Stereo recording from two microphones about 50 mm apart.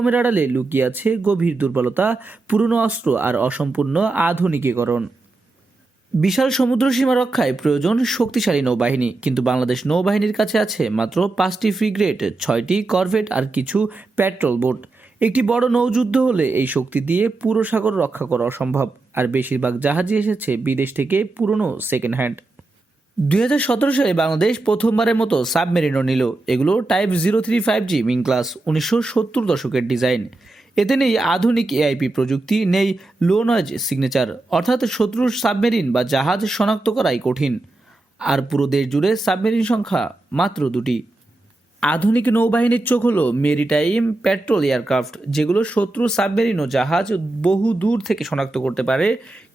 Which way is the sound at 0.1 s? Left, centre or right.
Right.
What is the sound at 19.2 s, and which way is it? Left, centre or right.
Speech, right.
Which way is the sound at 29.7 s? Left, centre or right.
Centre.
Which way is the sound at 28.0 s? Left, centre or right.
Centre.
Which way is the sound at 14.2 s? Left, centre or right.
Right.